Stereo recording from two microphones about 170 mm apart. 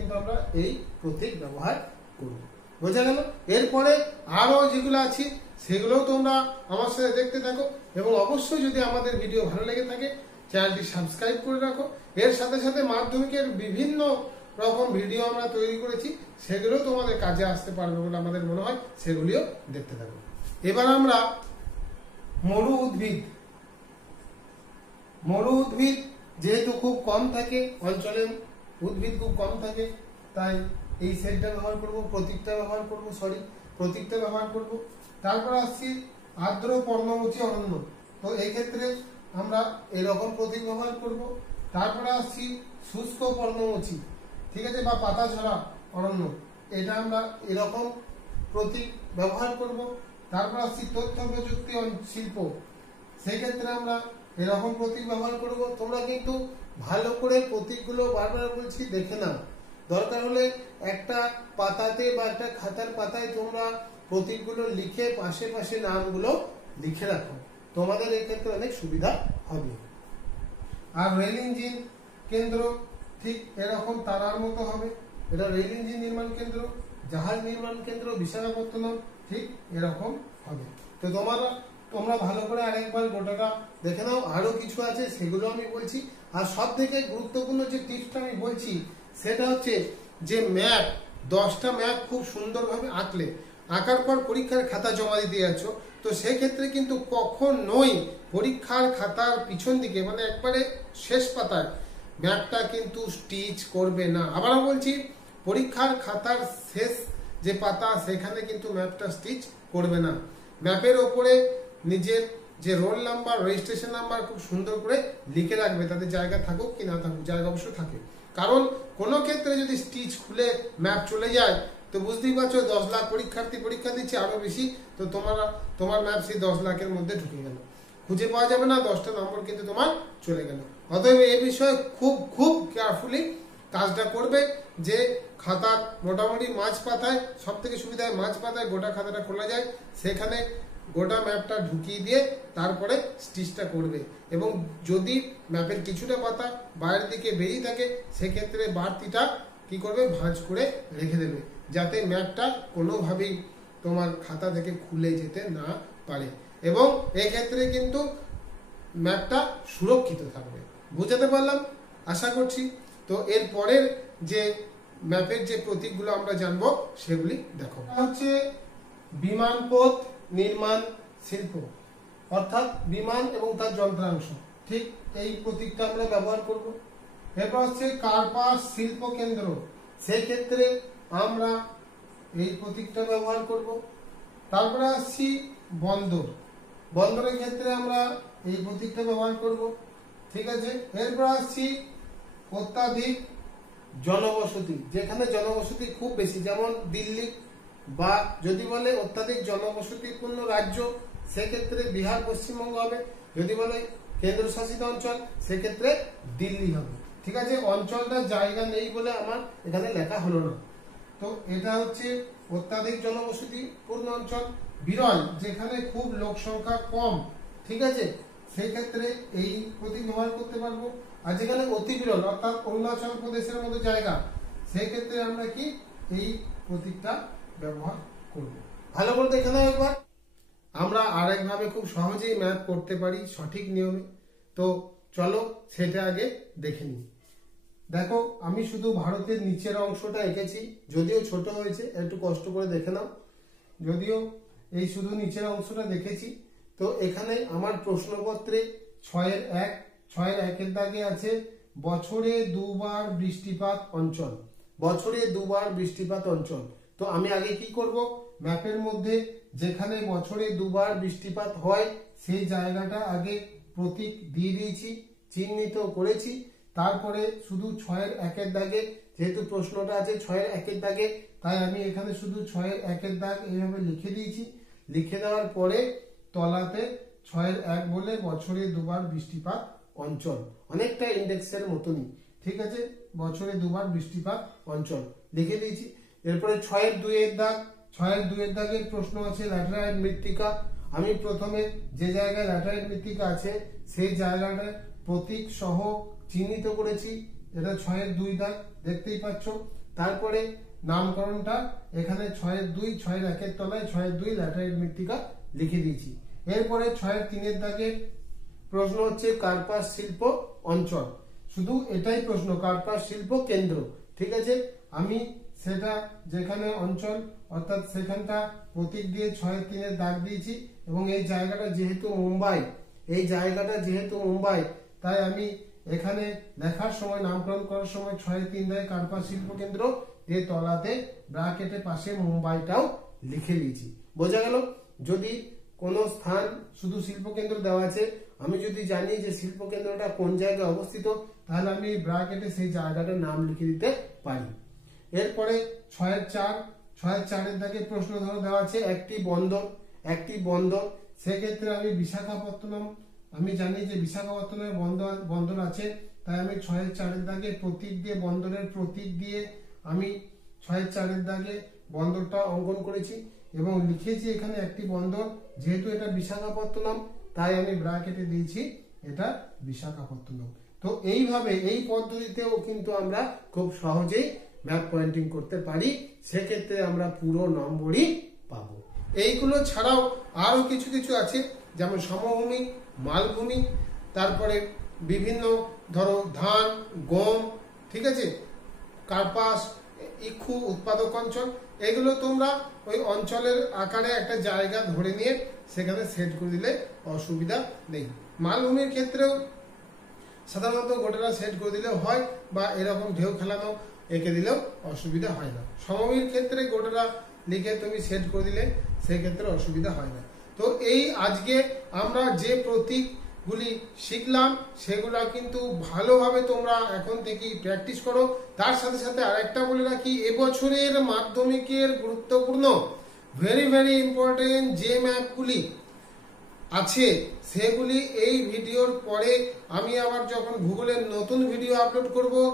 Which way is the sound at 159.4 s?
Centre (ahead or behind).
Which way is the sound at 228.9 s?
20° left (ahead or behind).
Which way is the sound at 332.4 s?
10° left (ahead or behind).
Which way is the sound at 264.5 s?
10° left (ahead or behind).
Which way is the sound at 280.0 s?
10° left (ahead or behind).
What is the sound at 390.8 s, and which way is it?
Speech, 5° left (ahead or behind).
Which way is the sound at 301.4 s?
10° left (ahead or behind).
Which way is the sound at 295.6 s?
10° left (ahead or behind).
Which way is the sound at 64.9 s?
20° left (ahead or behind).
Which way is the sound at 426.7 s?
Centre (ahead or behind).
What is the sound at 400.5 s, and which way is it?
Speech, centre (ahead or behind).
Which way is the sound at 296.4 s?
15° left (ahead or behind).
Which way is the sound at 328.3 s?
10° left (ahead or behind).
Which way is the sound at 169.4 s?
Centre (ahead or behind).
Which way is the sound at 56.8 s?
20° left (ahead or behind).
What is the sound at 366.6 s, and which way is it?
Speech, 10° left (ahead or behind).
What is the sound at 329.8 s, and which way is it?
A man's voice, 10° left (ahead or behind).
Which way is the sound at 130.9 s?
Centre (ahead or behind).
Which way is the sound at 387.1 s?
Centre (ahead or behind).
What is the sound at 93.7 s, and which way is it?
A man's voice, centre (ahead or behind).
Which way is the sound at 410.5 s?
Centre (ahead or behind).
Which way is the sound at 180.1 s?
15° left (ahead or behind).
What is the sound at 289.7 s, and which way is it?
Speech, 10° left (ahead or behind).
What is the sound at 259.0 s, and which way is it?
A man's voice, 5° left (ahead or behind).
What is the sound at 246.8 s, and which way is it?
Speech, 15° left (ahead or behind).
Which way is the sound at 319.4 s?
10° left (ahead or behind).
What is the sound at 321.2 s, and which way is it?
A man's voice, 15° left (ahead or behind).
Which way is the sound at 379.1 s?
Centre (ahead or behind).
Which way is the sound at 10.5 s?
5° left (ahead or behind).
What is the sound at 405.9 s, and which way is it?
Speech, centre (ahead or behind).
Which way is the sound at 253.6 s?
10° left (ahead or behind).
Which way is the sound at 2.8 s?
15° left (ahead or behind).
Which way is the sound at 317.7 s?
10° left (ahead or behind).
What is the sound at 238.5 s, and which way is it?
A man's voice, 10° left (ahead or behind).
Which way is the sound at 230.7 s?
10° left (ahead or behind).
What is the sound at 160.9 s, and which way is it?
A man's voice, centre (ahead or behind).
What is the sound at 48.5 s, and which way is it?
A man's voice, 20° left (ahead or behind).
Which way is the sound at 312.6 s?
10° left (ahead or behind).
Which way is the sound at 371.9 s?
15° left (ahead or behind).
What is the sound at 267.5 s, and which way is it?
A man's voice, 10° left (ahead or behind).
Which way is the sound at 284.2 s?
10° left (ahead or behind).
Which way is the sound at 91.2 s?
Centre (ahead or behind).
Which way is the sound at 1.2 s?
15° left (ahead or behind).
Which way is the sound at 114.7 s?
Centre (ahead or behind).